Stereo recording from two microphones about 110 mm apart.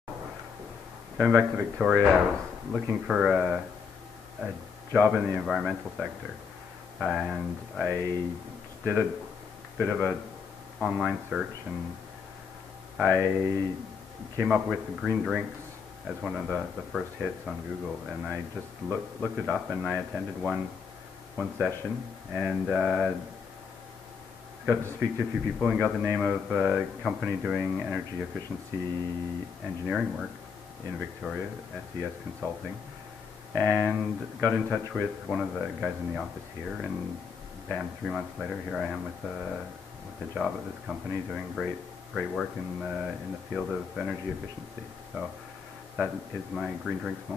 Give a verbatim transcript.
Coming back to Victoria, I was looking for a, a job in the environmental sector, and I did a bit of an online search, and I came up with green drinks as one of the, the first hits on Google, and I just look, looked it up, and I attended one one session, and uh, got to speak to a few people and got the name of a company doing energy efficiency engineering work in Victoria, S E S Consulting, and got in touch with one of the guys in the office here, and bam, three months later, here I am with a, with a job at this company doing great great work in the, in the field of energy efficiency. So that is my green drinks moment.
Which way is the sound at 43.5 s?
5° right (ahead or behind).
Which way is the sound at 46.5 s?
5° right (ahead or behind).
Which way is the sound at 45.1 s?
10° right (ahead or behind).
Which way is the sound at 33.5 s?
30° right (ahead or behind).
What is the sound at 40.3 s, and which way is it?
A man's voice, 5° right (ahead or behind).